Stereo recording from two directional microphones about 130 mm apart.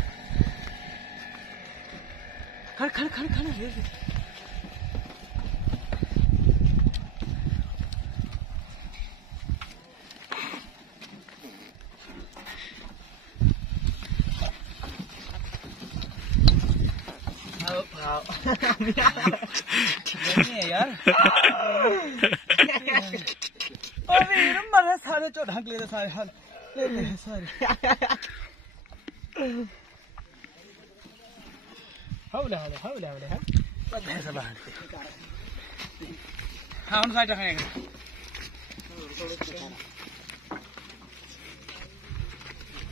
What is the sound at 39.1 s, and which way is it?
Speech, 25° left (ahead or behind).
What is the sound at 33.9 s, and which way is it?
Speech, 10° left (ahead or behind).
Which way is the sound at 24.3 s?
5° right (ahead or behind).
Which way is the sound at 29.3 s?
65° left (ahead or behind).